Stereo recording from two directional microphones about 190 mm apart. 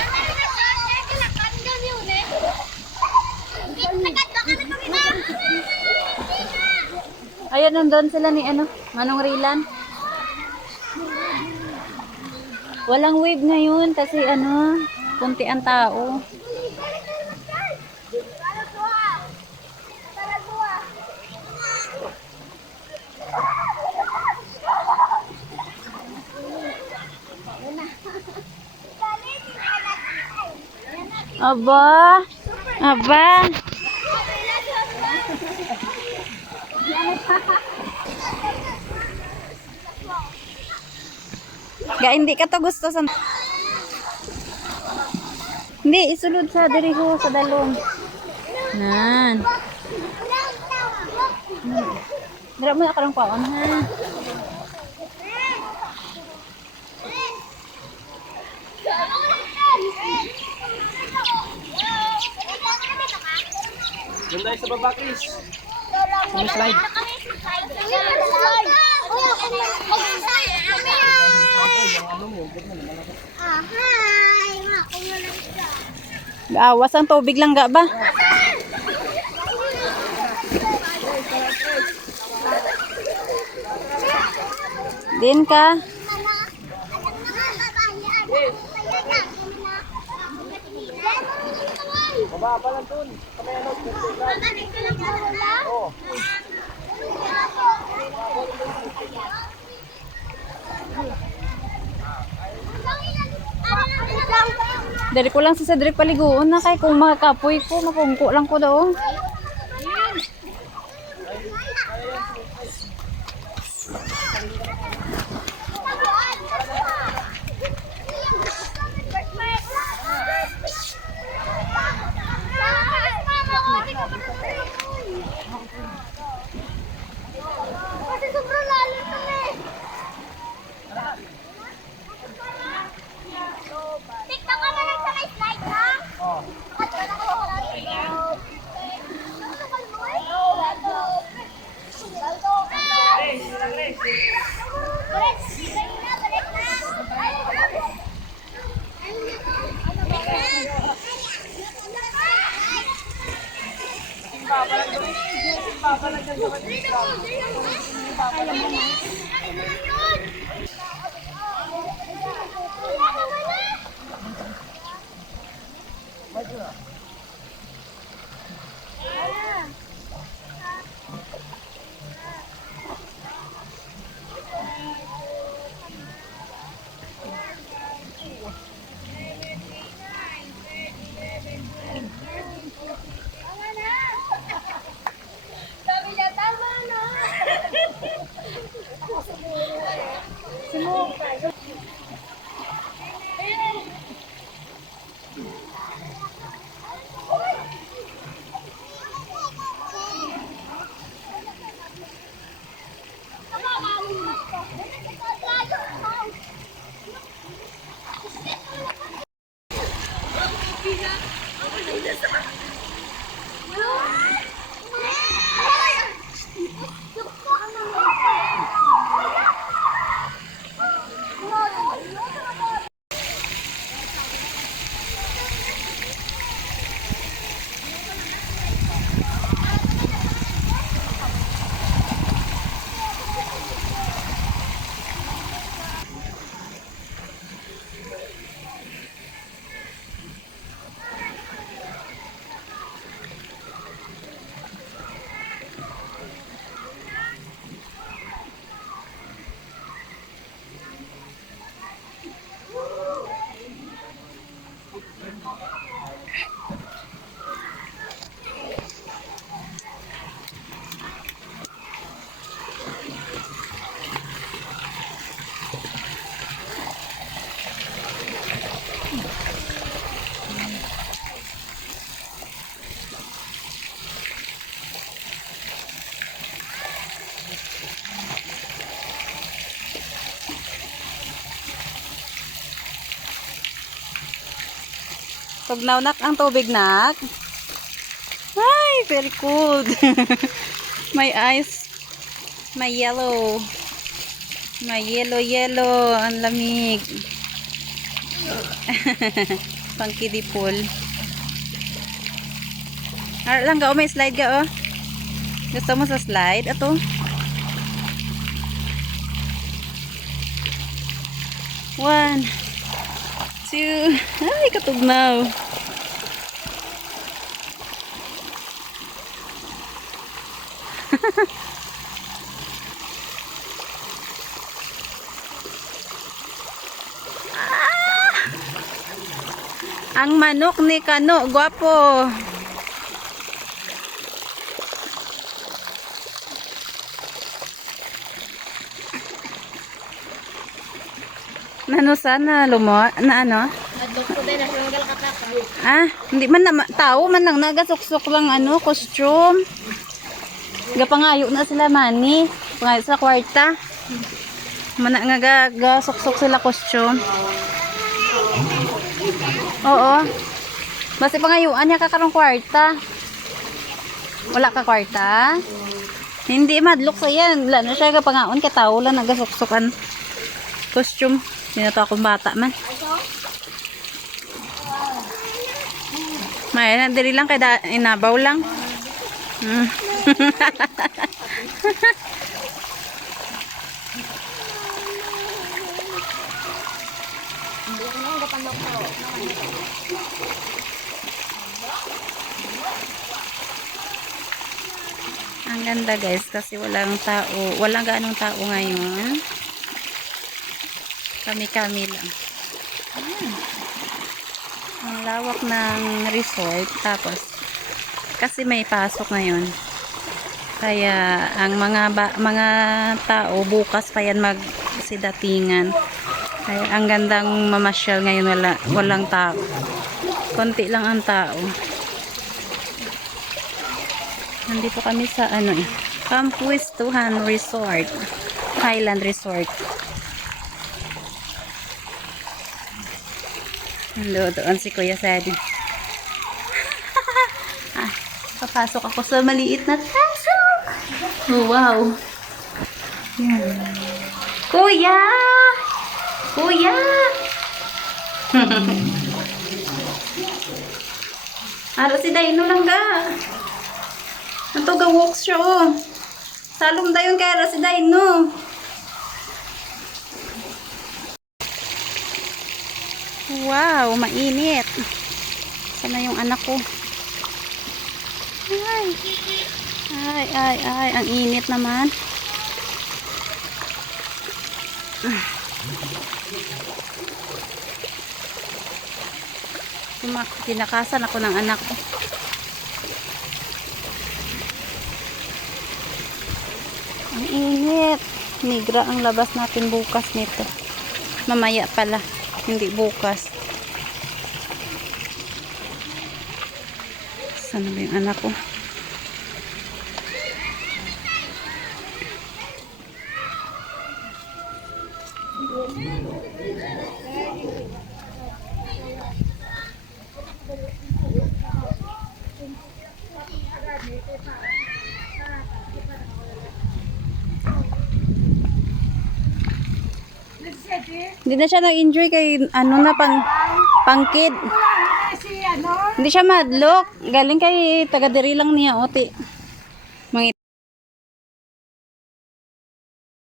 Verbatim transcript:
Ayun, nandun sila ni ano, Manong Rilan. Walang wave ngayon kasi ano, kunti ang tao. Aba, aba. Ga hindi ka to gusto sa hindi isulod sa diri ho sa dalong. Nan. Dira mo karang paon ha. Ganda sa baba, Chris. May slide. Awas ang tubig lang ga ba? Din ka. Baba pa lang dun. Kamay ano, oh. Dari ko lang sa Cedric paliguon na kay kung makakapoy ko, mapungko lang ko daw. Tugnaw nak ang tubig nak. Ay, very cold. My eyes, my yellow. My yellow yellow, ang lamig. Pang kiddie pool. Ara lang ka, oh, may slide ka, oh. Gusto mo sa slide? Ito. One. Two. Ay, katugnaw. Ah! Ang manok ni Kano, guwapo. Nano sana lumo na ano? Ah, hindi man na tao man nang nagasuksok lang ano, costume. Gapangayo na sila mani, pangayo sa kwarta. Man nga gasuksok sila costume. Oo. Basta pangayuan niya ka karong kwarta. Wala ka kwarta? Hindi madlok sa yan. Wala na siya gapangaon kay tao lang nagasuksokan costume. Hindi na to akong bata man. May nandiri lang kay da, inabaw lang. Hmm. Ang ganda guys kasi walang tao, walang gaanong tao ngayon. Kami-kami lang. Hmm. Ang lawak ng resort. Tapos, kasi may pasok ngayon. Kaya, ang mga ba, mga tao, bukas pa yan magsidatingan. Kaya, ang gandang mamasyal ngayon, wala, walang tao. Konti lang ang tao. Nandito kami sa, ano eh, Camp Wistuhan Resort. Highland Resort. Doon si Kuya Sadi. Ah, papasok ako sa maliit na pasok. Oh, wow. Yan. Kuya! Kuya! Aro si Dino lang ga. Ito ga walk siya oh. Salom dayon kay Aro si Dino. Wow, mainit. Sana yung anak ko. Ay. Ay, ay, ay. Ang init naman. Kinakasan ako ng anak ko. Ang init. Nigra ang labas natin bukas nito. Mamaya pala. Hindi bukas. Sana ba yung anak ko? Hindi na siya nag-enjoy kay ano na pang pangkid. Hindi siya madlock. Galing kay taga-diri lang niya oti.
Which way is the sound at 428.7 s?
5° left (ahead or behind).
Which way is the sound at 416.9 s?
5° left (ahead or behind).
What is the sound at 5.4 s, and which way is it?
Children playing, 55° right (ahead or behind).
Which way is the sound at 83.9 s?
60° left (ahead or behind).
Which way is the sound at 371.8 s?
15° right (ahead or behind).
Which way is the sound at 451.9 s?
5° left (ahead or behind).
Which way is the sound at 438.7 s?
5° left (ahead or behind).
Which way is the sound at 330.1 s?
5° left (ahead or behind).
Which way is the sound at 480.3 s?
10° right (ahead or behind).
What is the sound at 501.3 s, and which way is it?
Children playing, 55° left (ahead or behind).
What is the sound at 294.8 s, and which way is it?
Speech, centre (ahead or behind).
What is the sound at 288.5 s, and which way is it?
Speech, 10° left (ahead or behind).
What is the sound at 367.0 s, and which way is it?
Speech, 25° left (ahead or behind).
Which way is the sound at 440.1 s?
5° right (ahead or behind).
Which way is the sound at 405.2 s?
5° left (ahead or behind).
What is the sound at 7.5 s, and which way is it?
A woman's voice, 20° right (ahead or behind).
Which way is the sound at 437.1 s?
Centre (ahead or behind).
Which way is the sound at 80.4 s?
55° left (ahead or behind).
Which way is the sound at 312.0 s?
10° left (ahead or behind).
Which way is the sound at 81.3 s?
60° left (ahead or behind).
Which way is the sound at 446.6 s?
10° left (ahead or behind).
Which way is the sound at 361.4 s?
20° left (ahead or behind).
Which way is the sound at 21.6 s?
20° left (ahead or behind).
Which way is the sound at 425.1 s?
20° right (ahead or behind).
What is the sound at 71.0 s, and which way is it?
Baby cry, 35° left (ahead or behind).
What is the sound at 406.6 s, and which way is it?
Speech, 5° right (ahead or behind).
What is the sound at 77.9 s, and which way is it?
Splash, 60° left (ahead or behind).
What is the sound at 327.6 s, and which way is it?
Cat, 5° left (ahead or behind).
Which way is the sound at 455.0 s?
Centre (ahead or behind).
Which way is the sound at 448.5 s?
5° left (ahead or behind).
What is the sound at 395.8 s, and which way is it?
Speech, 5° left (ahead or behind).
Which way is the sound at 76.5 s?
10° right (ahead or behind).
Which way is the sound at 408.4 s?
5° left (ahead or behind).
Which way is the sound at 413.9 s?
Centre (ahead or behind).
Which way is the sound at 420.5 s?
15° right (ahead or behind).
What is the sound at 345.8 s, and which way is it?
Speech, 10° left (ahead or behind).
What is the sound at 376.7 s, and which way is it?
Speech, centre (ahead or behind).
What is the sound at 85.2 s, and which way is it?
A child's voice, 10° left (ahead or behind).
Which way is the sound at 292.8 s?
5° left (ahead or behind).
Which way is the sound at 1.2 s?
60° left (ahead or behind).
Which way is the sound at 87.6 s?
45° right (ahead or behind).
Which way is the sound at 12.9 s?
30° right (ahead or behind).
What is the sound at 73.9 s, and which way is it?
Child singing, 45° left (ahead or behind).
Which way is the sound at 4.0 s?
Centre (ahead or behind).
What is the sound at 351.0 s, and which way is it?
Speech, 20° left (ahead or behind).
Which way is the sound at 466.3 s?
Centre (ahead or behind).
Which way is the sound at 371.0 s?
10° right (ahead or behind).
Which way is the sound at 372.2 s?
5° right (ahead or behind).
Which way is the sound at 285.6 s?
5° left (ahead or behind).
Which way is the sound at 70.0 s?
5° right (ahead or behind).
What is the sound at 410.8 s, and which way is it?
Speech, 5° right (ahead or behind).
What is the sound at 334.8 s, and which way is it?
Water, 15° right (ahead or behind).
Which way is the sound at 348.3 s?
25° left (ahead or behind).